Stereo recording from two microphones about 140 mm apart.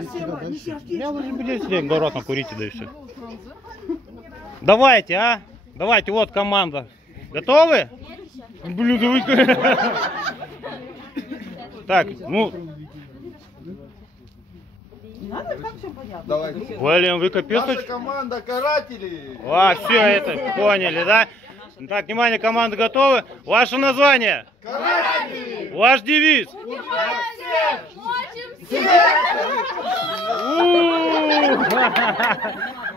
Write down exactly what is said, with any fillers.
Я лучше будете аккуратно курите, да и все. Давайте, а? Давайте, вот команда. Готовы? Блин, так, ну. Блин, вы капец. Наша команда карателей. А, все это, поняли, да? Так, внимание, команда готовы. Ваше название? Каратели. Ваш девиз? Убиваем всех!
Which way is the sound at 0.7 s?
Centre (ahead or behind).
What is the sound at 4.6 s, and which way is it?
Speech, 20° left (ahead or behind).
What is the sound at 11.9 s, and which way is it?
Speech, 5° left (ahead or behind).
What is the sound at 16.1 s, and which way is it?
Speech, 25° left (ahead or behind).